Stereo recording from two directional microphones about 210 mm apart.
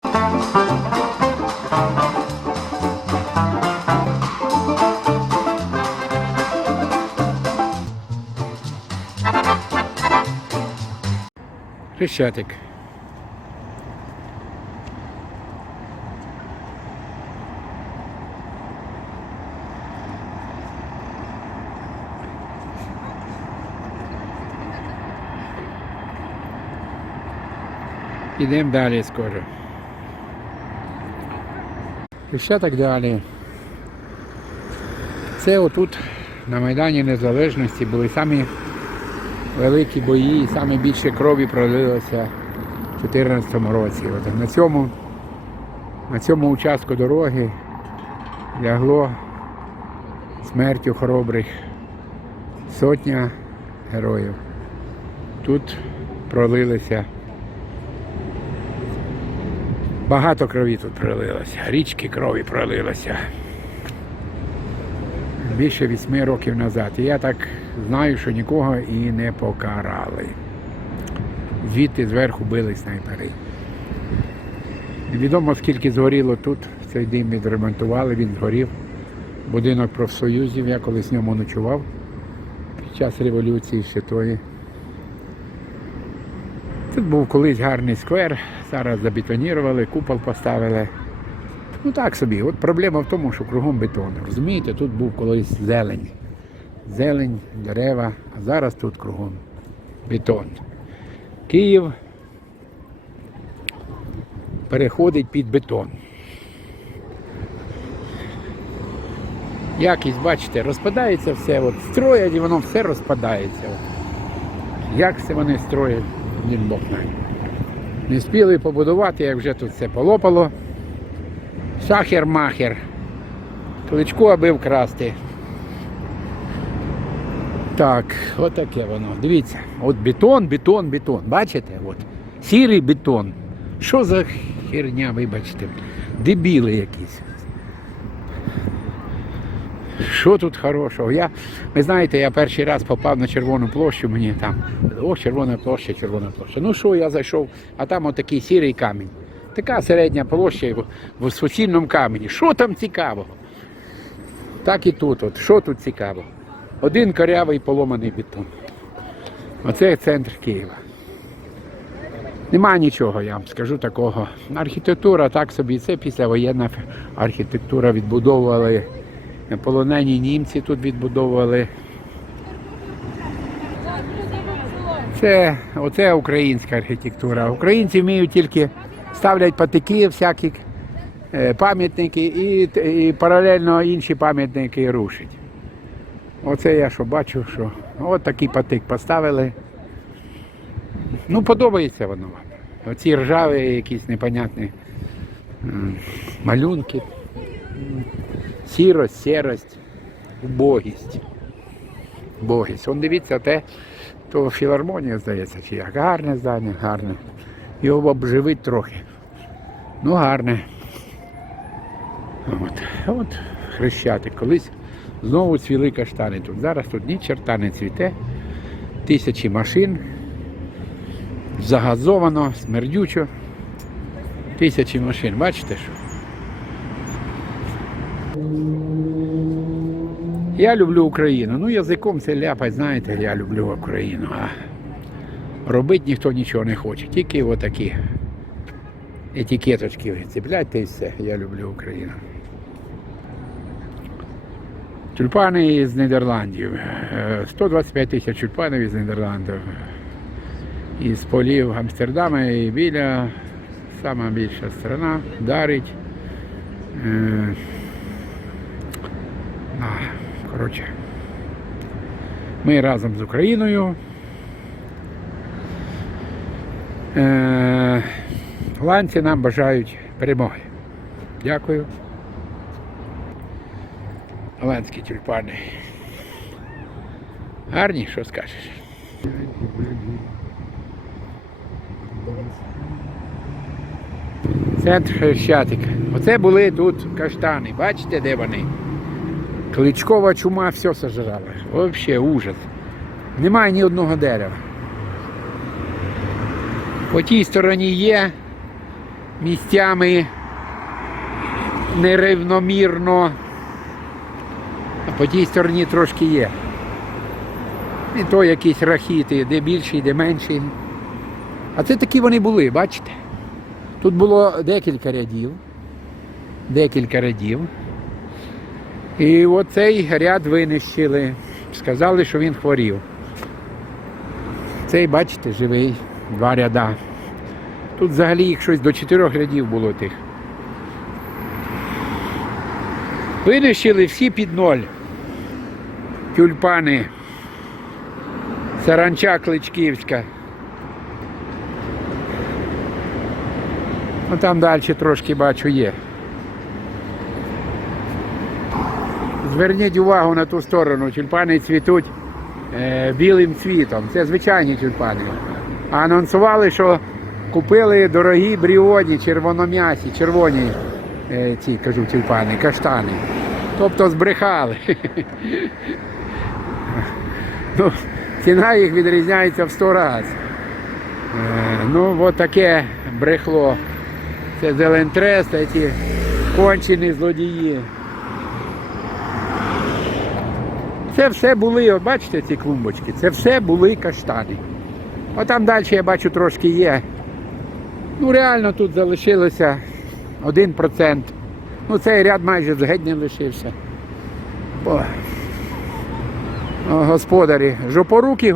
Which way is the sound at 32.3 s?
20° right (ahead or behind).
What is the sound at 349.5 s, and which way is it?
Speech, 10° right (ahead or behind).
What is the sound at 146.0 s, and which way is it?
Speech, 25° right (ahead or behind).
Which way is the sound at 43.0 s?
15° right (ahead or behind).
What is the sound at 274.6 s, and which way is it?
Speech, 5° right (ahead or behind).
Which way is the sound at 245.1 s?
10° right (ahead or behind).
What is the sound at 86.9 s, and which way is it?
Speech, 10° right (ahead or behind).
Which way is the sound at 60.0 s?
10° right (ahead or behind).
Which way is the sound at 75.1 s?
10° right (ahead or behind).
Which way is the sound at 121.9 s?
Centre (ahead or behind).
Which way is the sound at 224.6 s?
5° right (ahead or behind).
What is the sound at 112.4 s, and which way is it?
Speech, centre (ahead or behind).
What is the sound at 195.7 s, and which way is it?
Speech, 10° right (ahead or behind).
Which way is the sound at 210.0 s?
15° right (ahead or behind).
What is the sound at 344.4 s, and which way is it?
Speech, 10° right (ahead or behind).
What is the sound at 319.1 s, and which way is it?
Speech, 10° right (ahead or behind).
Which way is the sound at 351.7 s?
10° right (ahead or behind).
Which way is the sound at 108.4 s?
25° left (ahead or behind).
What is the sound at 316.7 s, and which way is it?
Speech, 15° right (ahead or behind).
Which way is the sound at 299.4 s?
5° right (ahead or behind).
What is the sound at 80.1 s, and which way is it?
Speech, 20° right (ahead or behind).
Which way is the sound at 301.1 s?
Centre (ahead or behind).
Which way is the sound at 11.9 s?
5° right (ahead or behind).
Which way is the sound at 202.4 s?
15° right (ahead or behind).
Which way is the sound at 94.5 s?
30° right (ahead or behind).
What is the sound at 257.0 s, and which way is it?
Speech, 10° right (ahead or behind).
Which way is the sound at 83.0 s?
25° right (ahead or behind).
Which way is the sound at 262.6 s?
5° right (ahead or behind).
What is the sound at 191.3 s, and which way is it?
Speech, 10° right (ahead or behind).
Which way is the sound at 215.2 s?
10° left (ahead or behind).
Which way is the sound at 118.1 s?
20° right (ahead or behind).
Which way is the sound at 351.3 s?
5° right (ahead or behind).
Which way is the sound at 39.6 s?
15° right (ahead or behind).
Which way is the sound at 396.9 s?
15° right (ahead or behind).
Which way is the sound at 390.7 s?
5° right (ahead or behind).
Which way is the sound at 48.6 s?
10° right (ahead or behind).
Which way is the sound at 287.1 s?
5° right (ahead or behind).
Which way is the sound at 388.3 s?
20° right (ahead or behind).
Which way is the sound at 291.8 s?
Centre (ahead or behind).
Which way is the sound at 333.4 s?
Centre (ahead or behind).